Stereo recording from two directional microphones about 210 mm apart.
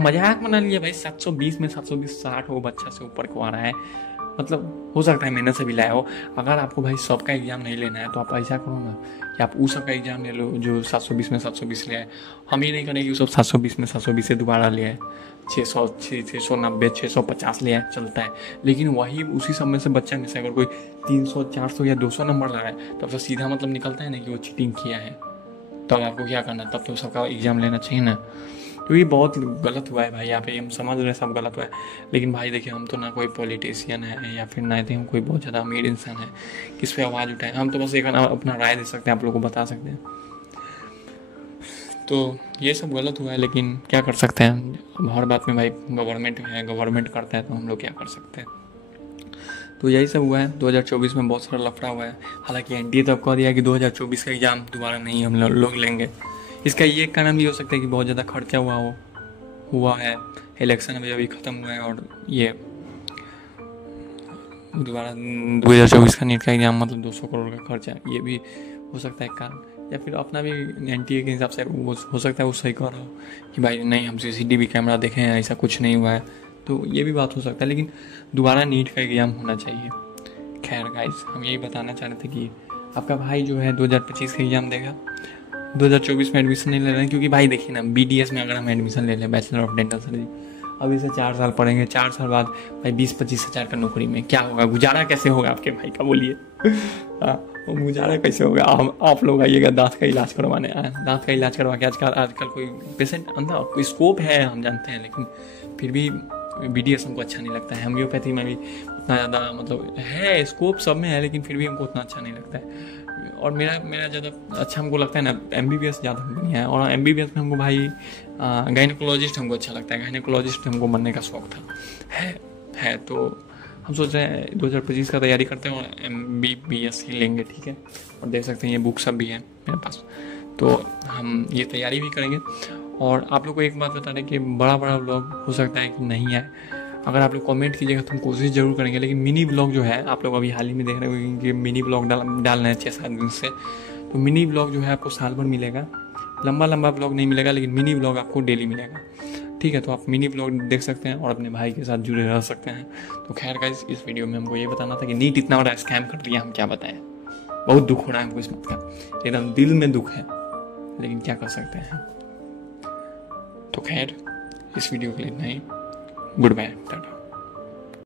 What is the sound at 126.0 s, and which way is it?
Speech, 55° left (ahead or behind).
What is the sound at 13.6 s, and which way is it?
Speech, 50° left (ahead or behind).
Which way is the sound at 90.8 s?
35° left (ahead or behind).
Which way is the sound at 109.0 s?
55° left (ahead or behind).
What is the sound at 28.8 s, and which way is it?
Speech, 45° left (ahead or behind).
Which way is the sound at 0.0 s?
45° left (ahead or behind).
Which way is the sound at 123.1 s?
45° left (ahead or behind).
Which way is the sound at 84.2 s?
50° left (ahead or behind).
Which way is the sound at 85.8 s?
50° left (ahead or behind).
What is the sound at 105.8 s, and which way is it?
A man's voice, 55° left (ahead or behind).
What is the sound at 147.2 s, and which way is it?
A man's voice, 55° left (ahead or behind).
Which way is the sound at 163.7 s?
50° left (ahead or behind).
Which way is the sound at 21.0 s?
35° left (ahead or behind).